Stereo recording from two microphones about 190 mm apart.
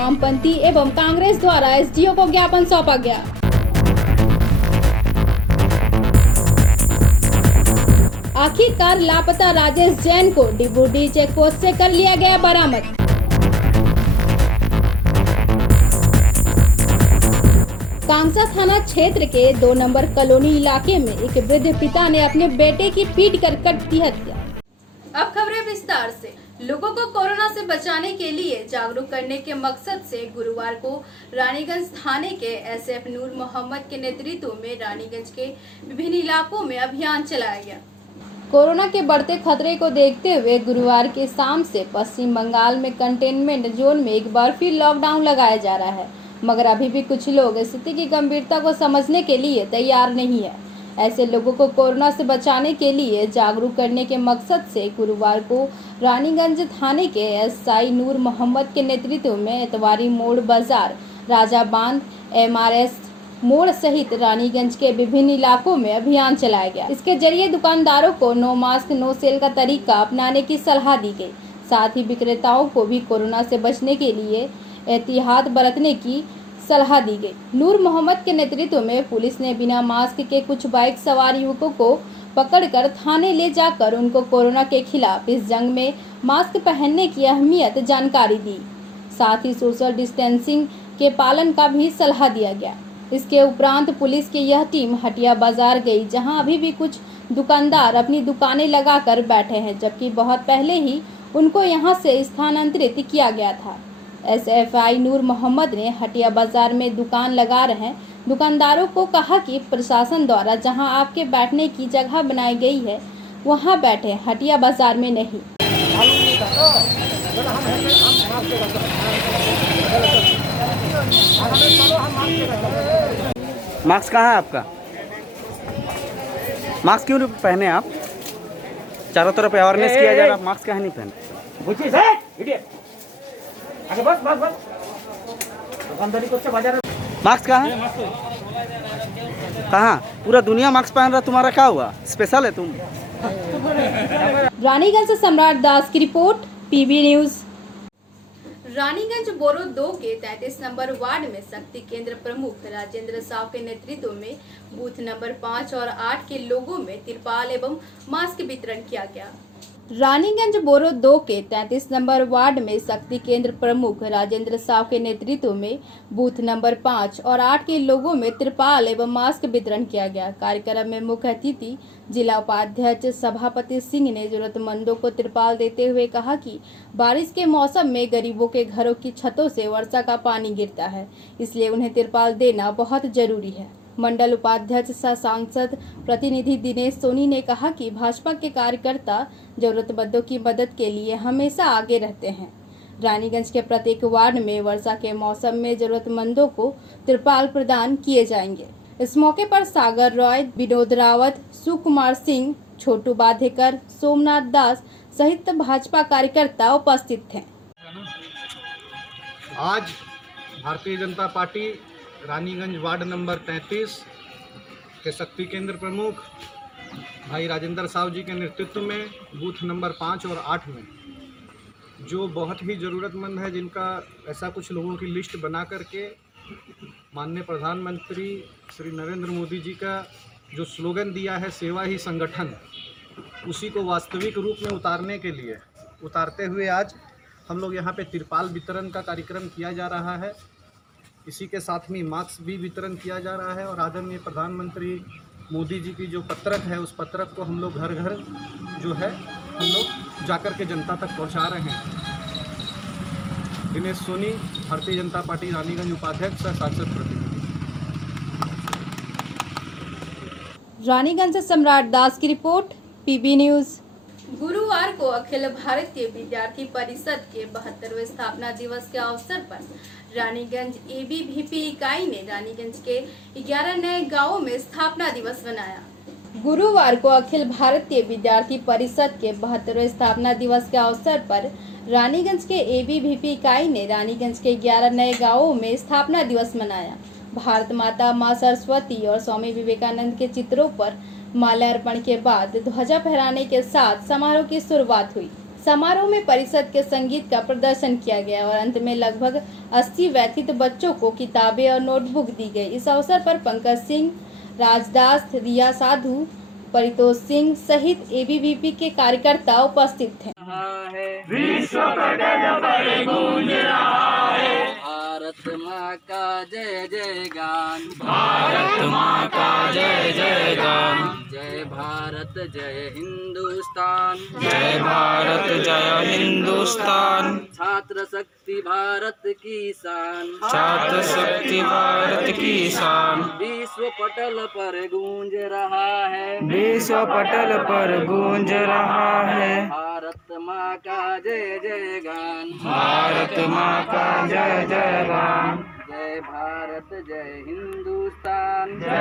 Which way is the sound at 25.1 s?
Centre (ahead or behind).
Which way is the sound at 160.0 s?
25° left (ahead or behind).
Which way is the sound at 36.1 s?
Centre (ahead or behind).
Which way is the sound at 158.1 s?
Centre (ahead or behind).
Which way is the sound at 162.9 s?
25° left (ahead or behind).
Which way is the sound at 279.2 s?
35° left (ahead or behind).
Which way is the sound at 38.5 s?
25° left (ahead or behind).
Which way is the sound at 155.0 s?
Centre (ahead or behind).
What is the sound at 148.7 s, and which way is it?
Speech, centre (ahead or behind).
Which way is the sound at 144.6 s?
25° left (ahead or behind).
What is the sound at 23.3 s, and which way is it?
A woman's voice, 25° left (ahead or behind).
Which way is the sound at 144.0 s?
60° left (ahead or behind).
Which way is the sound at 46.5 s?
25° left (ahead or behind).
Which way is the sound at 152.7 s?
Centre (ahead or behind).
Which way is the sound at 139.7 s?
Centre (ahead or behind).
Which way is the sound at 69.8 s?
25° left (ahead or behind).